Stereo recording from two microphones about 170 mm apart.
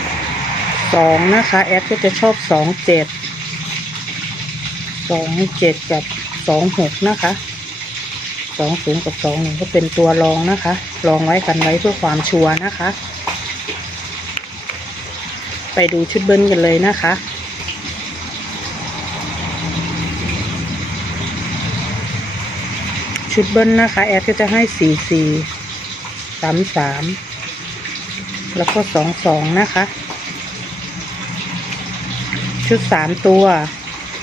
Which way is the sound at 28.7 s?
Centre (ahead or behind).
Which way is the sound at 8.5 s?
5° left (ahead or behind).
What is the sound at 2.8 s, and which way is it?
Speech, 15° left (ahead or behind).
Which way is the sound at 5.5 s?
15° left (ahead or behind).